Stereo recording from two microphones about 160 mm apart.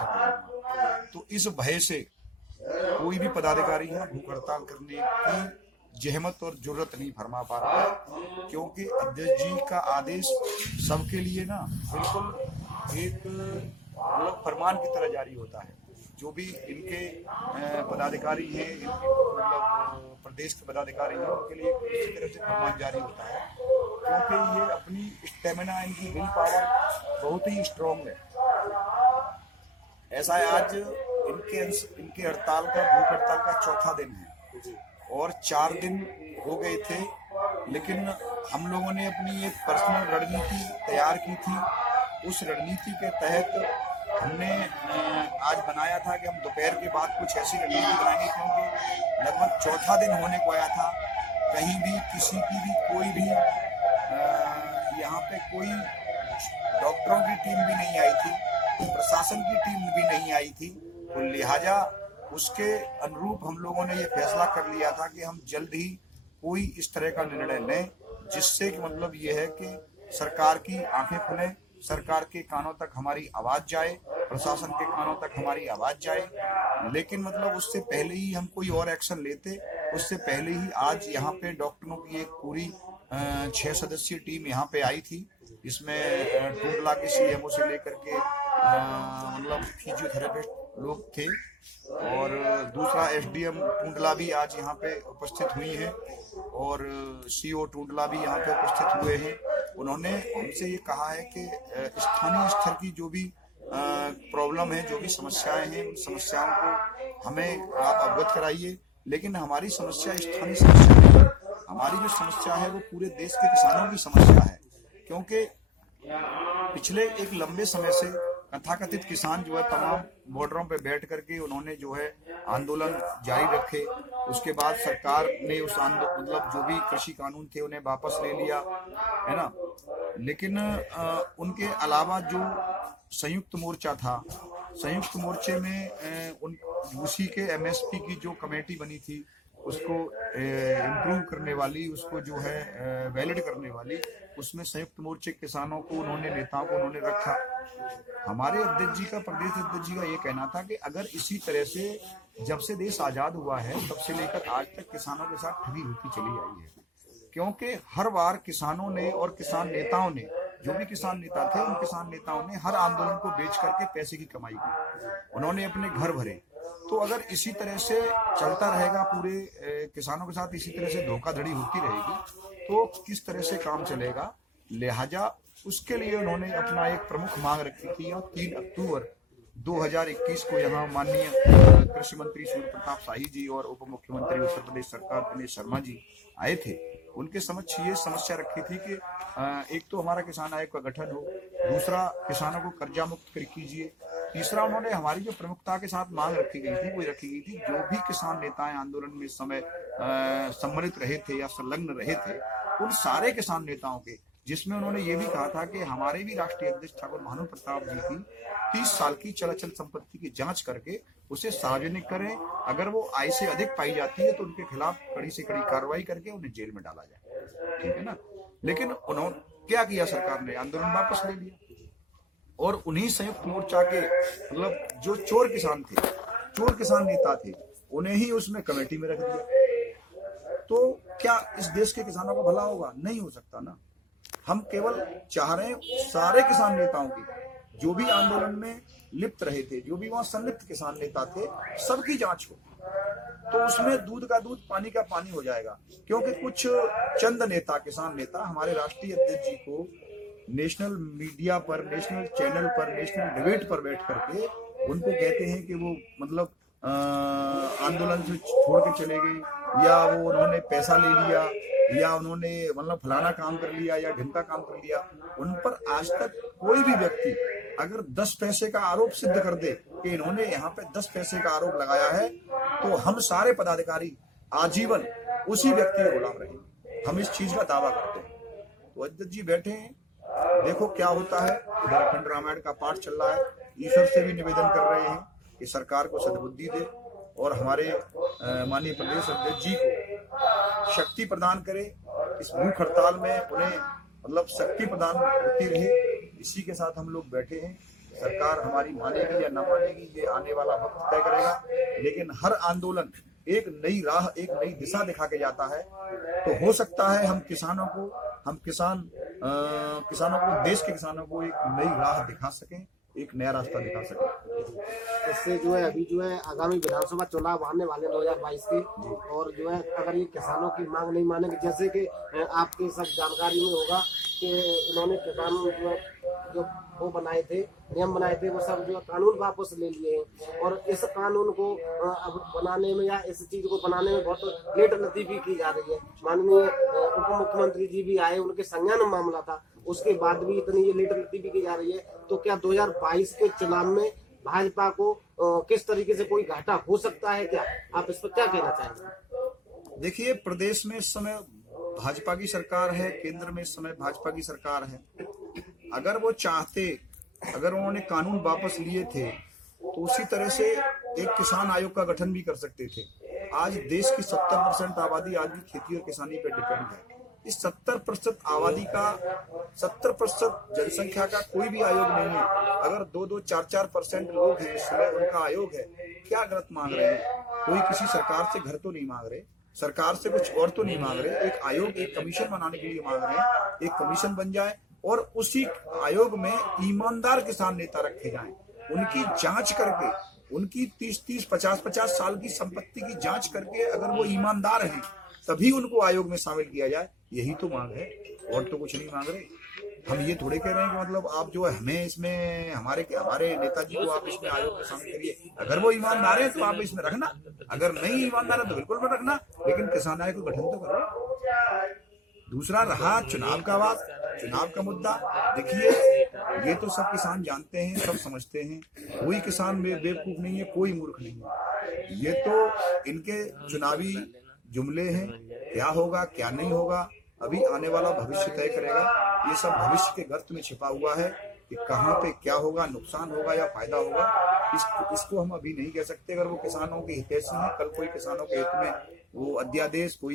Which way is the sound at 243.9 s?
15° right (ahead or behind).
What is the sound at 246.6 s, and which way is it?
Speech, 15° right (ahead or behind).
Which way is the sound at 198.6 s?
10° right (ahead or behind).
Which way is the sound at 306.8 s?
20° right (ahead or behind).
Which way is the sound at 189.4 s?
10° right (ahead or behind).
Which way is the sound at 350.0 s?
15° right (ahead or behind).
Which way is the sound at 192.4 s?
10° right (ahead or behind).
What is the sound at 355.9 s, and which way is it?
Speech, 15° right (ahead or behind).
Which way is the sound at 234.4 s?
15° right (ahead or behind).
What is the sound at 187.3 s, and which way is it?
Speech, 15° right (ahead or behind).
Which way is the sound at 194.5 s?
10° right (ahead or behind).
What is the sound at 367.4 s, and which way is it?
A woman's voice, 20° right (ahead or behind).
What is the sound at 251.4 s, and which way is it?
Speech, 15° right (ahead or behind).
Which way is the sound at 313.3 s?
20° right (ahead or behind).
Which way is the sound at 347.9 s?
5° left (ahead or behind).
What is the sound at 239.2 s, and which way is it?
Speech, 15° right (ahead or behind).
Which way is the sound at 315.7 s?
5° left (ahead or behind).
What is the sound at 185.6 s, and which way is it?
Speech, 10° right (ahead or behind).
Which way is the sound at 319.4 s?
5° right (ahead or behind).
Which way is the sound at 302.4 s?
20° right (ahead or behind).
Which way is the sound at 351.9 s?
15° right (ahead or behind).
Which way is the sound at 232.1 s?
20° right (ahead or behind).